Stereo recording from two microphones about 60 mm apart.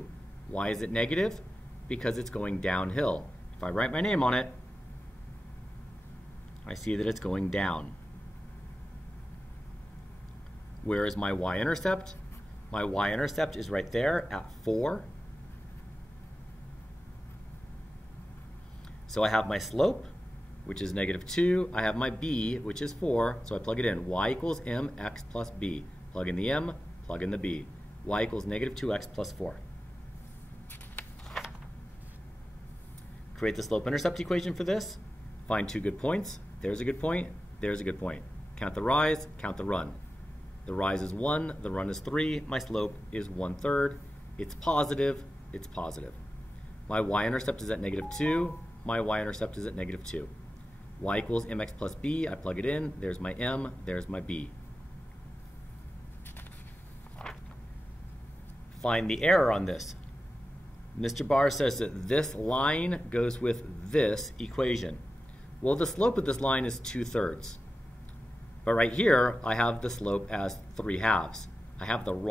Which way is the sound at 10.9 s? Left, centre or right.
Centre.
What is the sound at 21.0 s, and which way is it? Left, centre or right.
Speech, centre.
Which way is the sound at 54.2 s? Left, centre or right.
Centre.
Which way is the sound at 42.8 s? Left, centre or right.
Centre.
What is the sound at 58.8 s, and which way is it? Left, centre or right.
Speech, centre.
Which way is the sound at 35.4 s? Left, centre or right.
Centre.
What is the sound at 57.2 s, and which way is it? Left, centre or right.
Vehicle, centre.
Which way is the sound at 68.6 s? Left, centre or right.
Centre.